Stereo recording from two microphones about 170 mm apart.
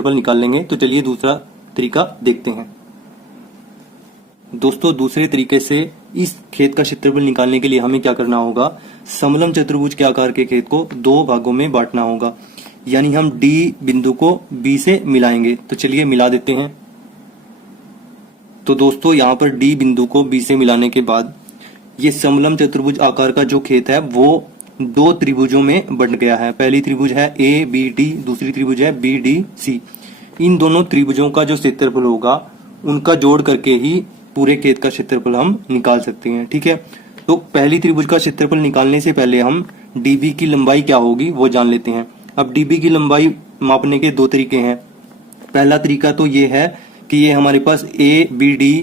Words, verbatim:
निकाल लेंगे। तो चलिए दूसरा तरीका देखते हैं। दोस्तों दूसरे तरीके से इस खेत का क्षेत्रफल निकालने के लिए हमें क्या करना होगा, समलंब चतुर्भुज के आकार के खेत को दो भागों में बांटना होगा, यानी हम डी बिंदु को बी से मिलाएंगे। तो चलिए मिला देते हैं। तो दोस्तों यहाँ पर डी बिंदु को बी से मिलाने के बाद ये समलंब चतुर्भुज आकार का जो खेत है वो दो त्रिभुजों में बंट गया है। पहली त्रिभुज है ए बी डी, दूसरी त्रिभुज है बी डी सी। इन दोनों त्रिभुजों का जो क्षेत्रफल होगा उनका जोड़ करके ही पूरे खेत का क्षेत्रफल हम निकाल सकते हैं। ठीक है, तो पहली त्रिभुज का क्षेत्रफल निकालने से पहले हम डीबी की लंबाई क्या होगी वो जान लेते हैं। अब डीबी की लंबाई मापने के दो तरीके हैं। पहला तरीका तो ये है कि ये हमारे पास ए बी डी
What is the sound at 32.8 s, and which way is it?
Speech, 20° right (ahead or behind).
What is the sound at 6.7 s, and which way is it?
Speech, 55° right (ahead or behind).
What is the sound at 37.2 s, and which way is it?
Speech, 30° right (ahead or behind).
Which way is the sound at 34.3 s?
50° right (ahead or behind).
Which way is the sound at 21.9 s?
45° right (ahead or behind).